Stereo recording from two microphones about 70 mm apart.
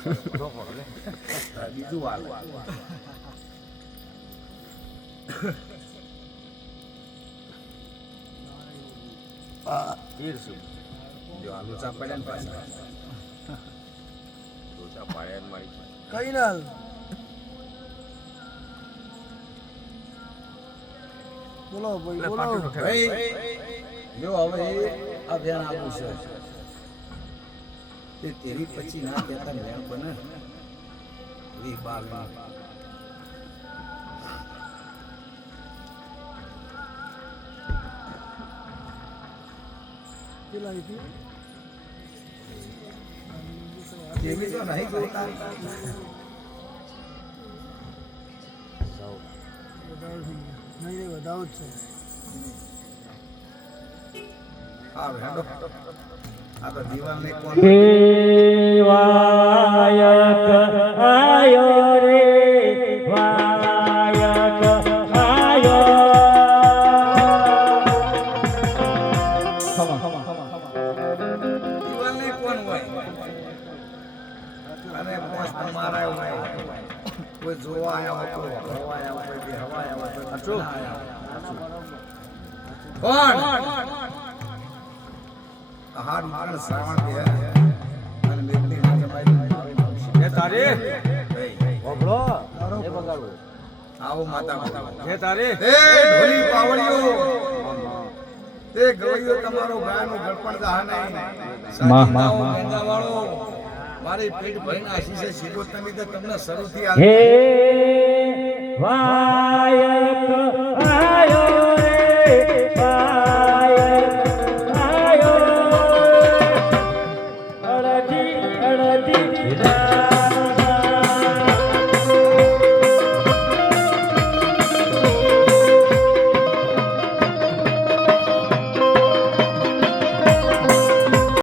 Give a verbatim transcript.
Visual. Tirsu. Jo alu capean pas. Tu capean mai. Kainal. बोलो भाई बोलो भाई जो હવે અભિયાન આપું છે તે તેરી પછી ના કહેતા મેં બને વી બાર કેટલા લીધી જેવી તો નહીં કરતા नहीं रे बताओ से हां हेडो आ तो दीवाल ने कोण वायक आयो रे वायक आयो खमा खमा दीवाल ने कोण होय अरे पोस्ट मारा होय कोई जोवा आया हो तो हवा आया हो कोई हवा आया हो तो अच्छो कौन हार मारन श्रावण भी है અને મેદની ના જમાઈ એ તારે ઓબળો એ બગાડો આવો માતા એ તારે એ ઢોલી પાવળિયો તે ગવૈયો તમારો ગાયનો ગળપણ દા નહીં માં માં મેંદા વાળો મારી પેટ ભરીને આશીષે સીધો તમે તો તમને શરૂથી આ હે વાયક આયો રે વાયક આયો અડધી અડધી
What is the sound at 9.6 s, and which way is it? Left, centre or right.
Speech, left.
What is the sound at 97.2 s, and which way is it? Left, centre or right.
Music, left.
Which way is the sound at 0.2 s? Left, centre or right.
Left.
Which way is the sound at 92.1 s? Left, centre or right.
Left.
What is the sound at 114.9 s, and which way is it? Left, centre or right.
Music, left.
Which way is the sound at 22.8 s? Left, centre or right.
Left.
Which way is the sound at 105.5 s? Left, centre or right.
Left.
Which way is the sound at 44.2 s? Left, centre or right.
Left.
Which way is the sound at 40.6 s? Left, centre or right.
Left.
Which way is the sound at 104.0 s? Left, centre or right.
Left.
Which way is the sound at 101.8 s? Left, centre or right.
Left.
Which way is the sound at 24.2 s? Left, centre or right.
Left.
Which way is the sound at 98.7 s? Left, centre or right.
Left.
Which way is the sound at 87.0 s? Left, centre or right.
Left.